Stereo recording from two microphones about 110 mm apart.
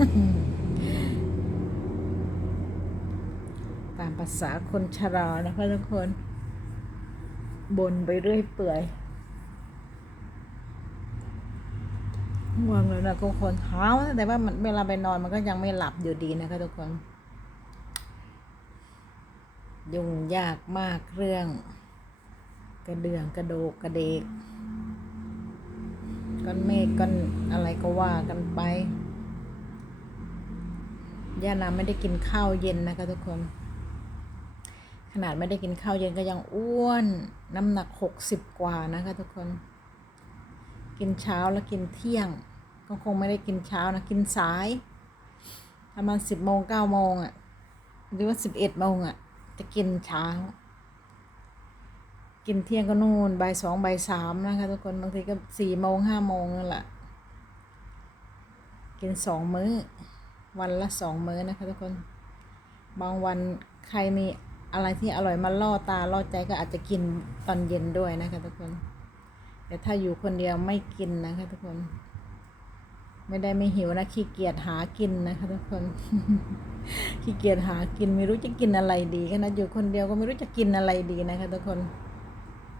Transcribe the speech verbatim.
ตามภาษาคนชรานะคะทุกคนบ่นไปเรื่อยเปื่อยง่วงเลยนะทุกคนเท้าแต่ว่ามันเวลาไปนอนมันก็ยังไม่หลับอยู่ดีนะคะทุกคนยุ่งยากมากเรื่องกระเดื่องกระโดกกระเดกก้อนเมฆก้อนอะไรก็ว่ากันไปย่านาไม่ได้กินข้าวเย็นนะคะทุกคนขนาดไม่ได้กินข้าวเย็นก็ยังอ้วนน้ำหนักหกสิบกว่านะคะทุกคนกินเช้าแล้วกินเที่ยงก็คงไม่ได้กินเช้านะกินสายประมาณสิบโมงเก้าโมงอ่ะหรือว่าสิบเอ็ดโมงอ่ะจะกินเช้ากินเที่ยงก็นู่นบ่ายสองบ่ายสามนะคะทุกคนบางทีก็สี่โมงห้าโมงนั่นแหละกินสองมื้อวันละสองมื้อนะคะทุกคนบางวันใครมีอะไรที่อร่อยมาล่อตาล่อใจก็อาจจะกินตอนเย็นด้วยนะคะทุกคนแต่ถ้าอยู่คนเดียวไม่กินนะคะทุกคนไม่ได้ไม่หิวนะขี้เกียจหากินนะคะทุกคน ขี้เกียจหากินไม่รู้จะกินอะไรดีขนาดอยู่คนเดียวก็ไม่รู้จะกินอะไรดีนะคะทุกคน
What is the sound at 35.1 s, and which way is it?
Speech, 35° left (ahead or behind).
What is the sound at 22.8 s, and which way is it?
Speech, 30° left (ahead or behind).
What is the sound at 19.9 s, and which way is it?
Speech, 30° left (ahead or behind).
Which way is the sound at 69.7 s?
45° left (ahead or behind).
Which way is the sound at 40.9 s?
40° left (ahead or behind).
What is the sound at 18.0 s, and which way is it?
Clicking, 35° left (ahead or behind).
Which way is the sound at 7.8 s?
30° left (ahead or behind).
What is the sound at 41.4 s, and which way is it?
A woman's voice, 35° left (ahead or behind).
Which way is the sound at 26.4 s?
35° left (ahead or behind).